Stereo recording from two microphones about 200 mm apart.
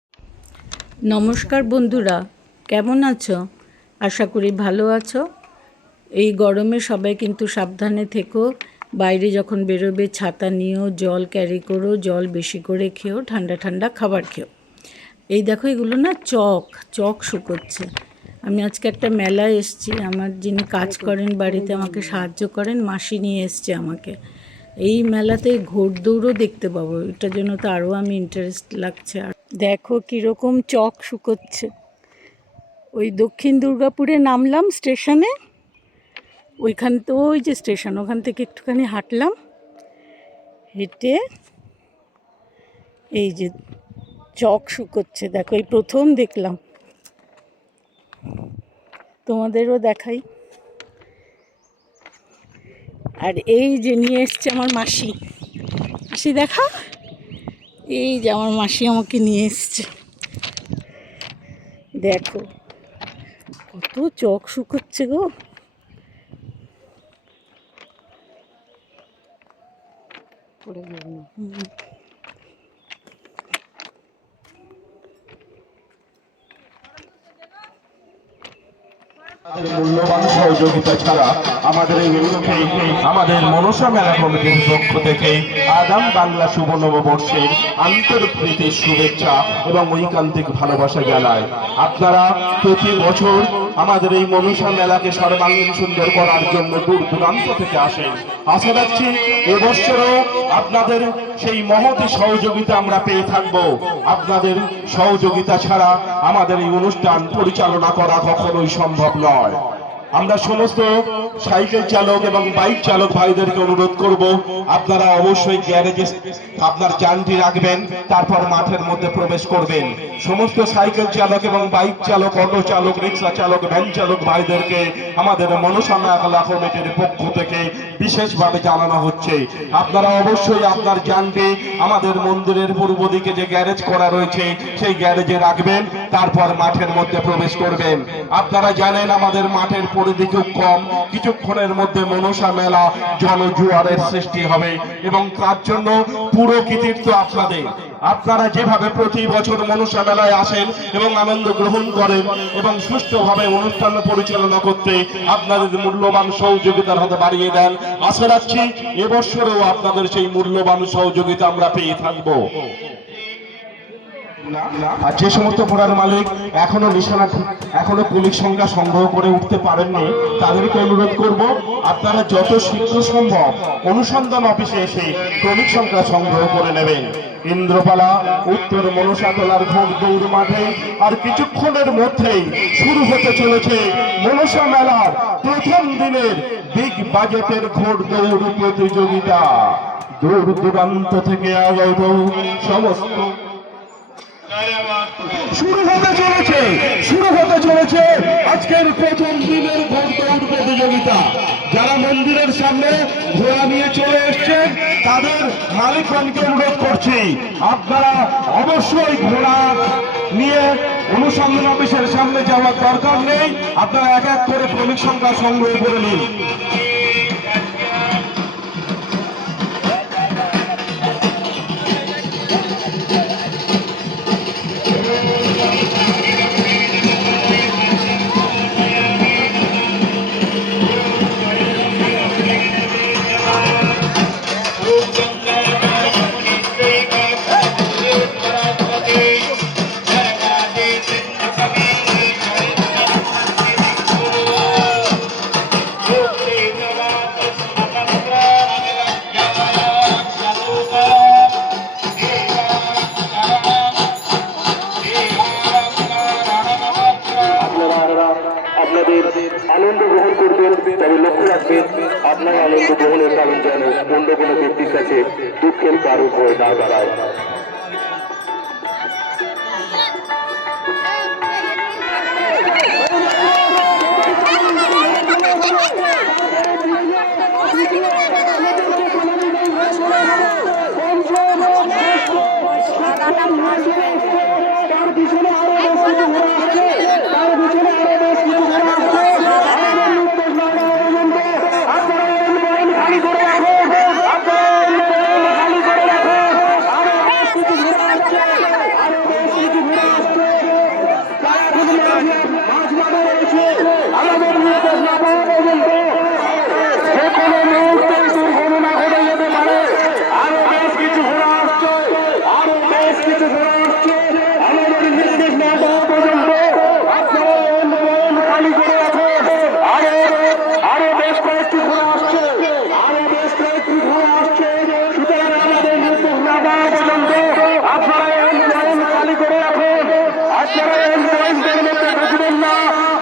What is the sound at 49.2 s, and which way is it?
Speech, 5° right (ahead or behind).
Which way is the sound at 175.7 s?
40° right (ahead or behind).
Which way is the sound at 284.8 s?
45° left (ahead or behind).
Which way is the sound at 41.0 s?
Centre (ahead or behind).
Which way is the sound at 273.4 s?
20° left (ahead or behind).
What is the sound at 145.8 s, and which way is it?
A man's voice, 35° right (ahead or behind).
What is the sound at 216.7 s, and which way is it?
Music, 30° right (ahead or behind).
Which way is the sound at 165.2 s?
40° right (ahead or behind).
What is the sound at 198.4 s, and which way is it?
A man's voice, 45° right (ahead or behind).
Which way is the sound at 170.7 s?
35° right (ahead or behind).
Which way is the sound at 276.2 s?
30° left (ahead or behind).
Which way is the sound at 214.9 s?
30° right (ahead or behind).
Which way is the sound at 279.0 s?
50° left (ahead or behind).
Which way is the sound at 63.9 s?
10° right (ahead or behind).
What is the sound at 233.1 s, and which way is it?
Music, 10° right (ahead or behind).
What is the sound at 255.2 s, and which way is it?
Music, 5° right (ahead or behind).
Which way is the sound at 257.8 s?
30° left (ahead or behind).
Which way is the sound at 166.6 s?
40° right (ahead or behind).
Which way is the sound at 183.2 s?
80° right.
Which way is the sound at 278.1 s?
20° left (ahead or behind).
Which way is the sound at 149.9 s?
55° right (ahead or behind).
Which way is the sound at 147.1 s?
35° right (ahead or behind).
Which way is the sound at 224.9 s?
50° left (ahead or behind).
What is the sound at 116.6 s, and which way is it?
Speech, 35° right (ahead or behind).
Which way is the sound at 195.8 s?
35° right (ahead or behind).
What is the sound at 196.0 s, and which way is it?
A man's voice, 60° right (ahead or behind).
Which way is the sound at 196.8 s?
35° right (ahead or behind).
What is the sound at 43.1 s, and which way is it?
Speech, 5° right (ahead or behind).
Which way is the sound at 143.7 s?
30° right (ahead or behind).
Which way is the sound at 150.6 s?
30° right (ahead or behind).